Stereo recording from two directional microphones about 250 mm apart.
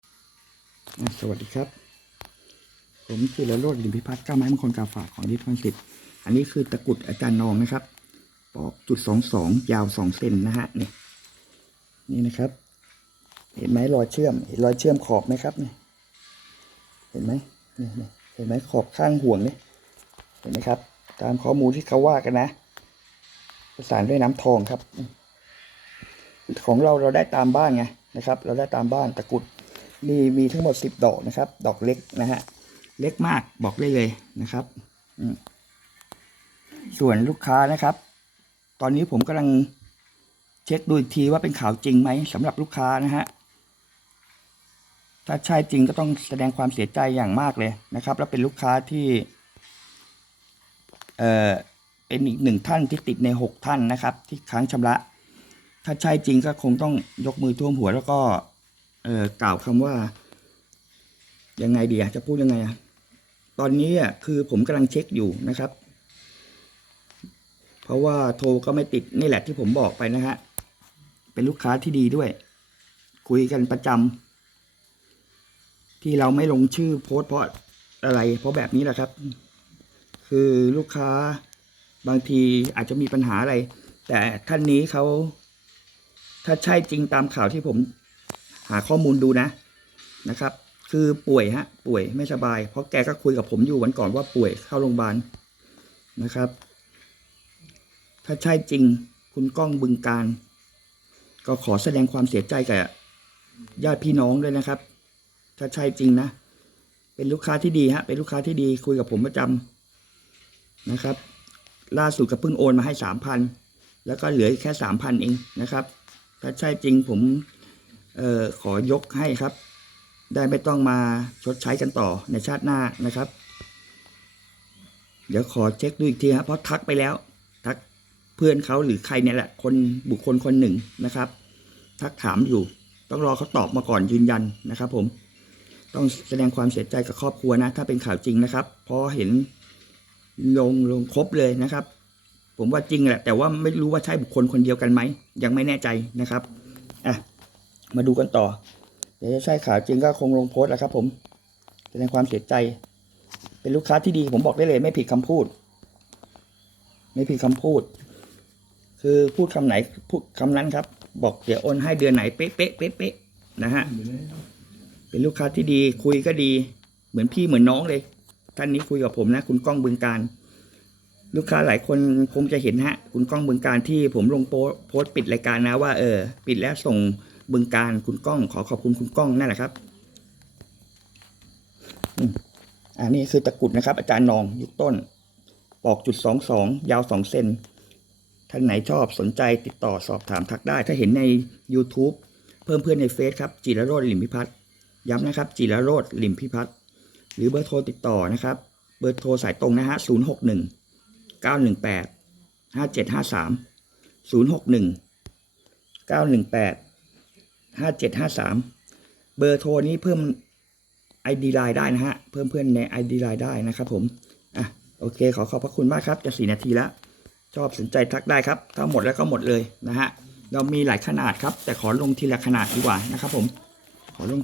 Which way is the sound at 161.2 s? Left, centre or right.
Centre.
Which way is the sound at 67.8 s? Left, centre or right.
Centre.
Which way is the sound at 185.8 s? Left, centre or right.
Centre.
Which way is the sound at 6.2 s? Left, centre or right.
Centre.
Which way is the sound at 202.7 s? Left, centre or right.
Centre.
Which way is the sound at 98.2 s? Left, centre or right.
Centre.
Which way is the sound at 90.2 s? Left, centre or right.
Centre.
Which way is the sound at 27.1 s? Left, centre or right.
Right.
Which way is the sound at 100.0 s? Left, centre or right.
Centre.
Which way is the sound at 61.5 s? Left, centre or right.
Centre.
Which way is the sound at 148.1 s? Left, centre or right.
Centre.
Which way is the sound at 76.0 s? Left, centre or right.
Centre.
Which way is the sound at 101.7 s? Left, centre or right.
Centre.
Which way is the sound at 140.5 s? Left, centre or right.
Centre.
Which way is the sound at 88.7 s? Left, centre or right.
Centre.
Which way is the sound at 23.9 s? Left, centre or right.
Right.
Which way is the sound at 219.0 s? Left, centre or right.
Centre.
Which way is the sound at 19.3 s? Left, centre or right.
Right.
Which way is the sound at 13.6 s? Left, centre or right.
Centre.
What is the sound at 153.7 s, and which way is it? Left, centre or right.
Speech, right.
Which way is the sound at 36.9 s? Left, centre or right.
Centre.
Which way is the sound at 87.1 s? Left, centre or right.
Left.